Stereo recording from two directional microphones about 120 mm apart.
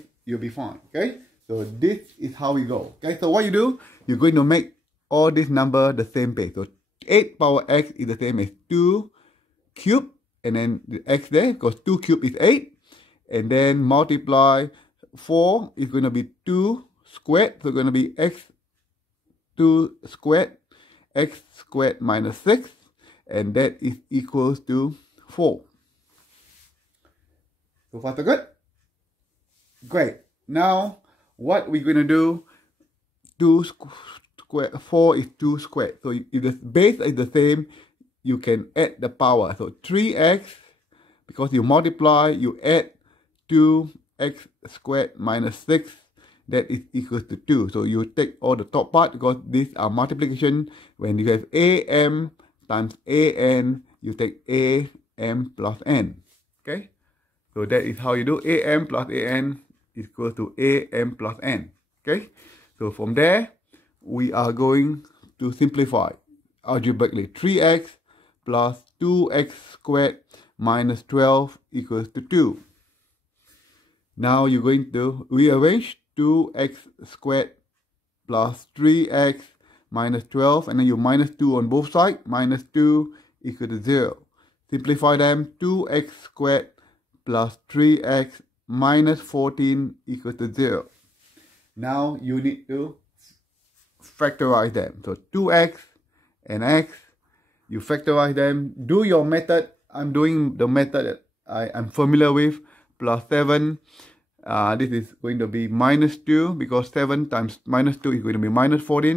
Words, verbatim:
you'll be fine. Okay, so this is how we go. Okay, so what you do, you're going to make all this number the same base. So eight power x is the same as two cubed, and then the x there, because two cubed is eight, and then multiply four is going to be two squared, so it's going to be x two squared, x squared minus six, and that is equals to four. So far so good? Great. Now, what we're going to do, two squared, four is two squared. So if the base is the same, you can add the power. So three x, because you multiply, you add two x squared minus six, that is equals to two. So you take all the top part, because these are multiplication. When you have A M times A N, you take A M plus N. Okay? So that is how you do. A M plus A N is equal to A M plus N. Okay? So from there, we are going to simplify algebraically. three x plus two x squared minus twelve equals to two. Now you're going to rearrange two x squared plus three x minus twelve, and then you minus two on both sides. Minus two equal to zero. Simplify them. two x squared plus three x minus fourteen equal to zero. Now you need to factorize them. So two x and x, you factorize them. Do your method. I'm doing the method that I am familiar with. Plus seven. Uh, this is going to be minus two, because seven times minus two is going to be minus fourteen.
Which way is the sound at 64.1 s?
25° left (ahead or behind).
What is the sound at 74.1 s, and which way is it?
Speech, 45° left (ahead or behind).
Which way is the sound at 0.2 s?
Centre (ahead or behind).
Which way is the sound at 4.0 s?
35° left (ahead or behind).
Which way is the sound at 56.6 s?
15° left (ahead or behind).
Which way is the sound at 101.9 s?
5° left (ahead or behind).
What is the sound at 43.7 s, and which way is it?
Speech, 45° left (ahead or behind).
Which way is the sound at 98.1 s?
10° right (ahead or behind).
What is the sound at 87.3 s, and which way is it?
Speech, 35° left (ahead or behind).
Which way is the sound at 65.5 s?
50° left (ahead or behind).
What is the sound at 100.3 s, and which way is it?
Speech, centre (ahead or behind).